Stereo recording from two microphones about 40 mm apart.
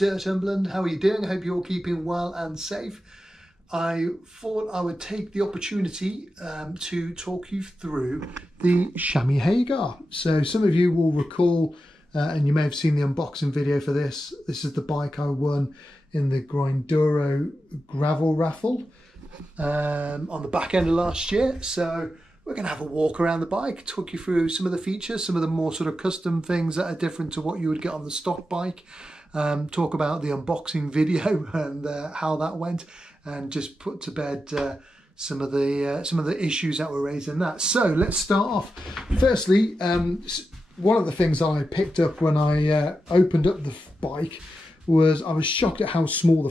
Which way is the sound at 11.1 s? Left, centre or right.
Left.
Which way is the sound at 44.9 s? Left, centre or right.
Left.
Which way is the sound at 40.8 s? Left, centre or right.
Left.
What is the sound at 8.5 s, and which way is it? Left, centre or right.
Speech, right.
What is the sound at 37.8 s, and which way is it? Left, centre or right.
Speech, right.